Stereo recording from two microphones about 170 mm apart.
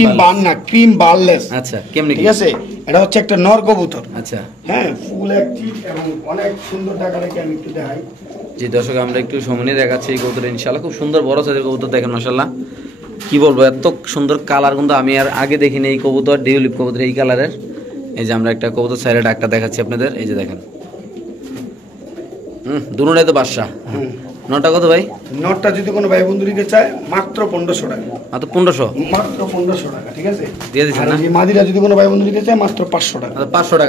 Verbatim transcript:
Cream burn না, cream বার্নলেস। আচ্ছা, কেমনে? ঠিক আছে, এটা হচ্ছে একটা নর কবুতর। আচ্ছা, হ্যাঁ, ফুল অ্যাক্টিভ এবং অনেক সুন্দর টাকাটাকে আমি একটু দেখাই। জি দর্শক, আমরা একটু সামনে দেখাচ্ছি এই কবুতর। ইনশাআল্লাহ খুব সুন্দর বড় সাইজের কবুতর, দেখেন মাশাআল্লাহ। কি বলবো, এত সুন্দর কালার কিন্তু আমি আর আগে দেখিনি এই কবুতর, ডিউলিপ কবুতর এই কালারের। এই যে আমরা একটা কবুতর সাইডে ডাকটা দেখাচ্ছি আপনাদের, এই যে দেখেন। হুম, দুটোটাই তো বাদশা। নটা কত ভাই? নটটা যদি কোনো ভাই বন্ধু নিতে চায় মাত্র পনেরোশো টাকা। মাত্র পনেরোশো? মাত্র পনেরোশো টাকা, ঠিক আছে, দিয়ে দিচ্ছেন না? মাদিরা যদি কোনো ভাই বন্ধু নিতে চায় মাত্র পাঁচশো টাকা। পাঁচশো টাকা।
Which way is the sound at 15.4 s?
10° left (ahead or behind).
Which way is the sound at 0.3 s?
40° left (ahead or behind).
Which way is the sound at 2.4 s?
40° left (ahead or behind).